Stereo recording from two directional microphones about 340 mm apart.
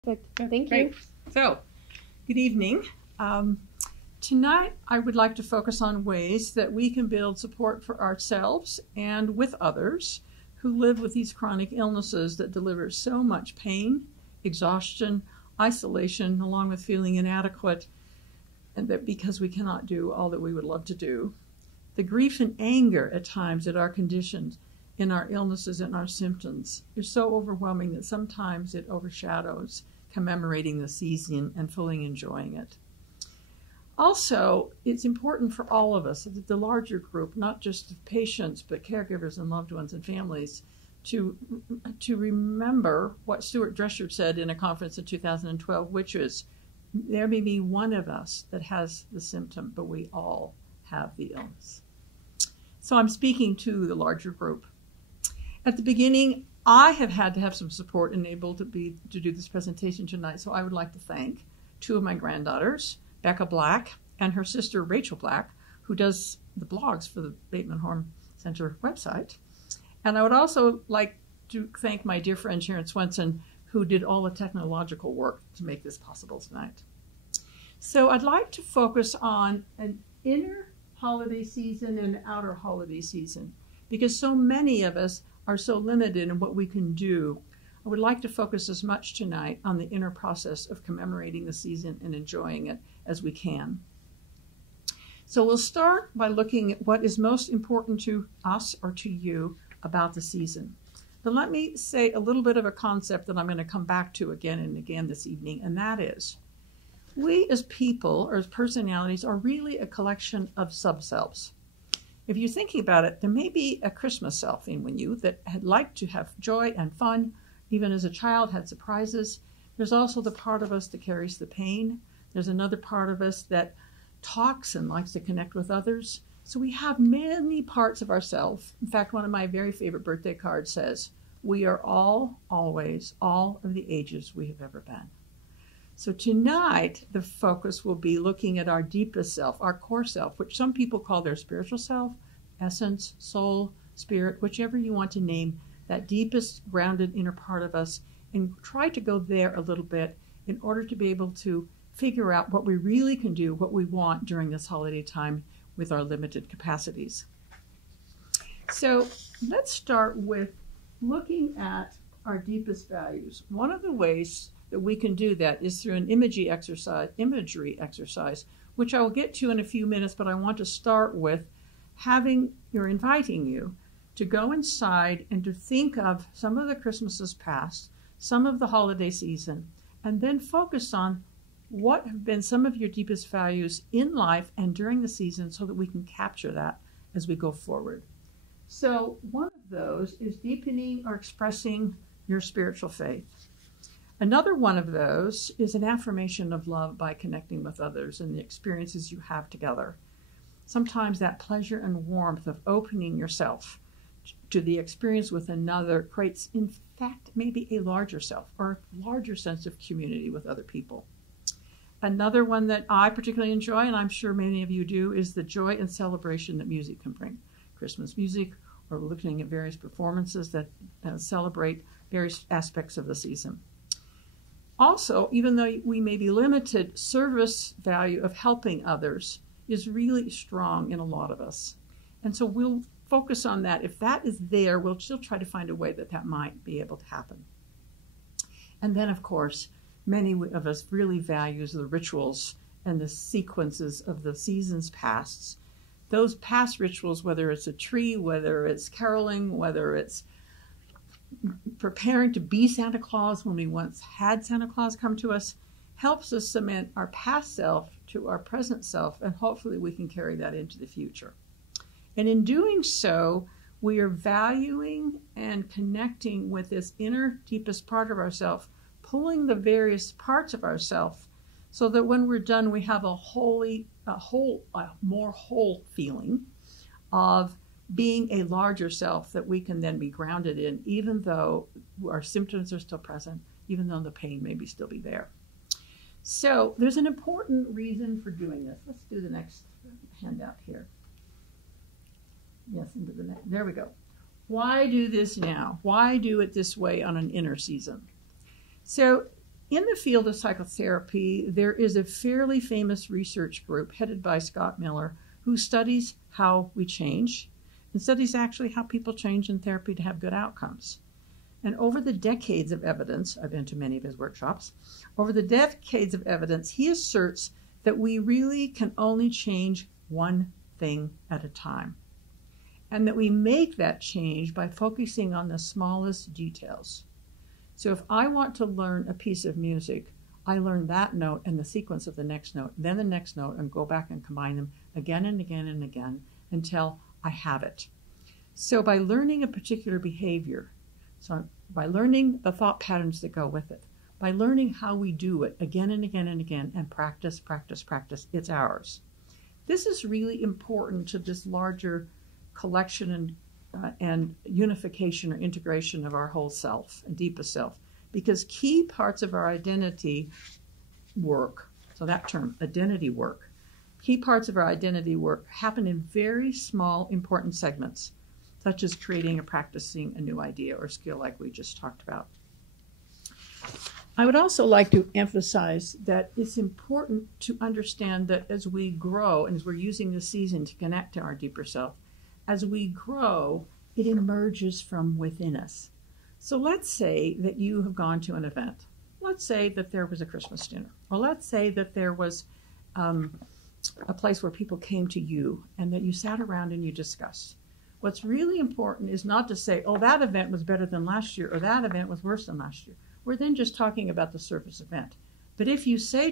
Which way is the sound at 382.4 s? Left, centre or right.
Right.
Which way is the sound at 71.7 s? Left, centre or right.
Right.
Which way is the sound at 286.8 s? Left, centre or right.
Right.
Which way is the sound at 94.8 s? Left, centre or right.
Right.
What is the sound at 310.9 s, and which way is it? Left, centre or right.
Speech, right.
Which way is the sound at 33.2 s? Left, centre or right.
Right.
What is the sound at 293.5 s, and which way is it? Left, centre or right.
Speech, right.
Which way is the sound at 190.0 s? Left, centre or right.
Right.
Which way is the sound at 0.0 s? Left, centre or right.
Right.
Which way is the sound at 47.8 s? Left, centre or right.
Right.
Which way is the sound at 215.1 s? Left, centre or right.
Right.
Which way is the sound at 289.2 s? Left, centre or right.
Right.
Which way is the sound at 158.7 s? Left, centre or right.
Right.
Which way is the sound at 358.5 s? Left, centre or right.
Right.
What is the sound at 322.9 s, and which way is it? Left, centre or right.
Speech, right.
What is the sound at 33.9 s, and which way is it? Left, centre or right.
Speech, right.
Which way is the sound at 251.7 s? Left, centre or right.
Right.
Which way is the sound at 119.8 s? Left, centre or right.
Right.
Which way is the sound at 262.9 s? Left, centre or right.
Right.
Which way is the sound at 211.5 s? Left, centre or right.
Right.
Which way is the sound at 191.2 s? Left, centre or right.
Right.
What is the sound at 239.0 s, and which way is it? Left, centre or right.
Speech, right.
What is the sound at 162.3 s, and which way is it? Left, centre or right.
Speech, right.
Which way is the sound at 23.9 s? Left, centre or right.
Right.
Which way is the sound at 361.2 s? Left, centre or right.
Right.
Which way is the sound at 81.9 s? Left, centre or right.
Right.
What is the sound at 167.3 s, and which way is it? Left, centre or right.
Speech, right.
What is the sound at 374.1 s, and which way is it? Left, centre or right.
Speech, right.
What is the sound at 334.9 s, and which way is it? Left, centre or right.
Speech, right.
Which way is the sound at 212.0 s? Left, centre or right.
Right.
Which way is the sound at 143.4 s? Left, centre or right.
Right.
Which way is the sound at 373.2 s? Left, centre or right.
Right.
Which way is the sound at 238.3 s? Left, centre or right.
Right.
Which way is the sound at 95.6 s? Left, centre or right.
Right.